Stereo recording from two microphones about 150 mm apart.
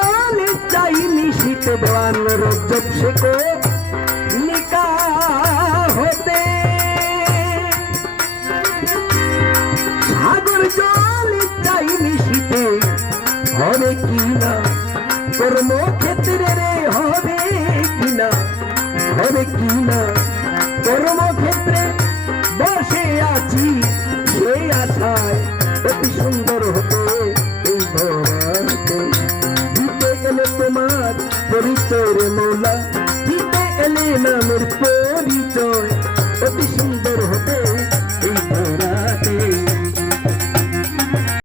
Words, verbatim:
চাইনি শীত দেওয়ান রজব শেখো নিকা হতে সাগর জল চাইনি শীতে হবে কিনা কর্মক্ষেত্রে রে হবে কিনা হবে কিনা কর্মক্ষেত্রে বসে আছি সেই আশায় অতি সুন্দর হতে এই ভবাতে দিতে এলে তোমার পরিচয় রে মৌলা দিতে এলে নামের পরিচয় অতি সুন্দর হতে এই ভবাতে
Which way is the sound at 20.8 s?
35° right (ahead or behind).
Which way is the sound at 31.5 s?
40° right (ahead or behind).